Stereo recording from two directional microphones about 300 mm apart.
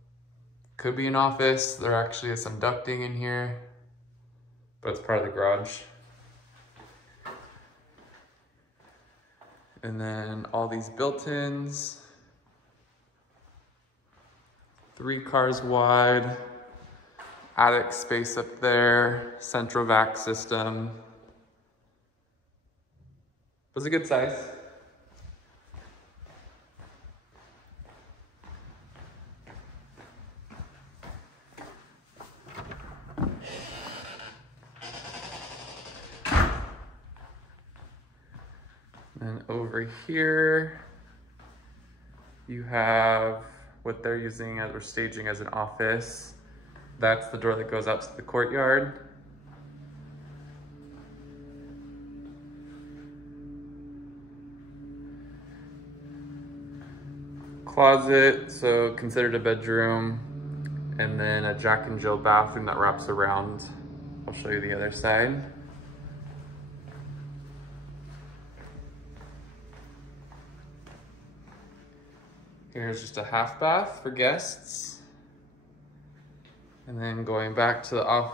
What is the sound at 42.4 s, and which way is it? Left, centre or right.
Speech, centre.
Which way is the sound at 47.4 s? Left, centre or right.
Centre.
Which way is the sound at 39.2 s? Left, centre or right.
Centre.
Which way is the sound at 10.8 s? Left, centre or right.
Centre.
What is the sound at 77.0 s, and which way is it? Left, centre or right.
Speech, centre.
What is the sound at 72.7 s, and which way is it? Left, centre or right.
Speech, centre.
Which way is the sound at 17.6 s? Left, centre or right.
Centre.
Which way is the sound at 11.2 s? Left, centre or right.
Centre.